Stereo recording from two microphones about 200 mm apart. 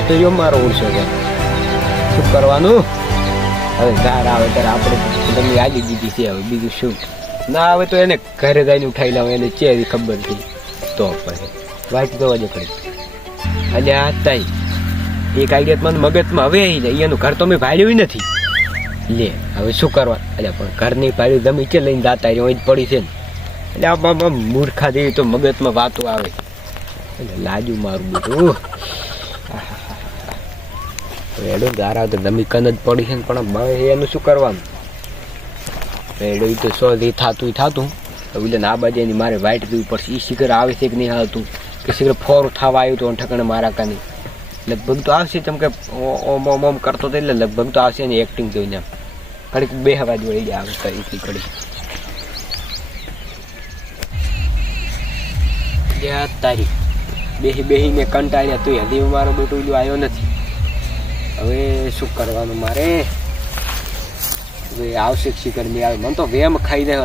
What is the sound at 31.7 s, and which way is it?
A man's voice, 10° right (ahead or behind).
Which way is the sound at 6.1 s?
5° right (ahead or behind).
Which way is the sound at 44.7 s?
10° right (ahead or behind).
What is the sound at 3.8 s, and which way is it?
Speech, 5° right (ahead or behind).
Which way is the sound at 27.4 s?
10° right (ahead or behind).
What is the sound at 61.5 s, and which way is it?
Speech, centre (ahead or behind).